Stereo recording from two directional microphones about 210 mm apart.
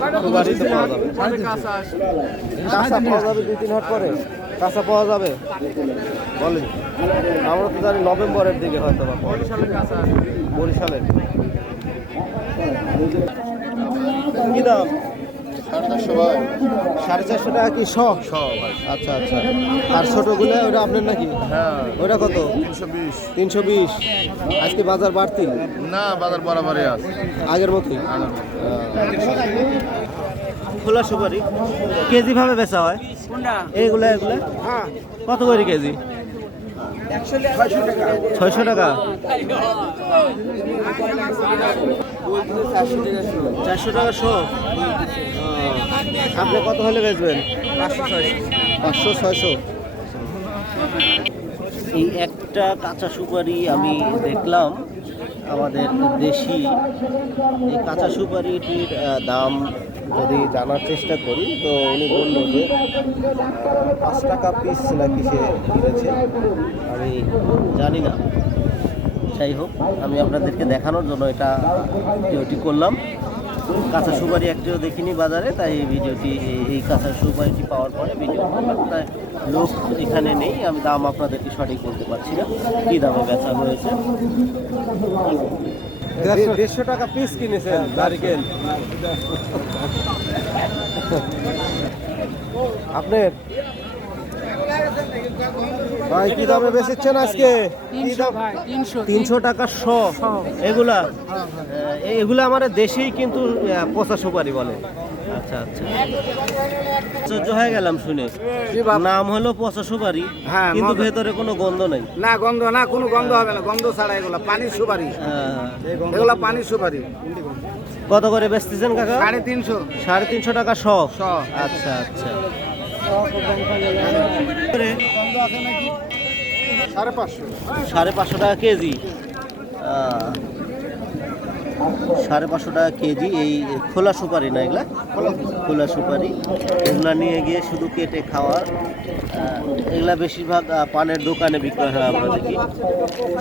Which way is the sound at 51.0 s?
35° right (ahead or behind).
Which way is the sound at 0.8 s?
10° left (ahead or behind).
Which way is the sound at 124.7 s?
5° left (ahead or behind).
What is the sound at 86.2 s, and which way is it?
Speech, 15° left (ahead or behind).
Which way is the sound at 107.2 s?
5° left (ahead or behind).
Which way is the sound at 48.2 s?
40° right (ahead or behind).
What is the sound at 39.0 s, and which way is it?
Speech, 30° right (ahead or behind).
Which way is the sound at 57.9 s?
5° left (ahead or behind).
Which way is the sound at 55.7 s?
5° left (ahead or behind).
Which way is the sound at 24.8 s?
25° left (ahead or behind).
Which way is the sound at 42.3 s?
20° right (ahead or behind).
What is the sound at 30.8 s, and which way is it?
A man's voice, 5° left (ahead or behind).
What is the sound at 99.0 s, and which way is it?
Speech, 15° left (ahead or behind).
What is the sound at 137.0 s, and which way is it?
Speech, 5° left (ahead or behind).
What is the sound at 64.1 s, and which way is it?
Speech, 10° left (ahead or behind).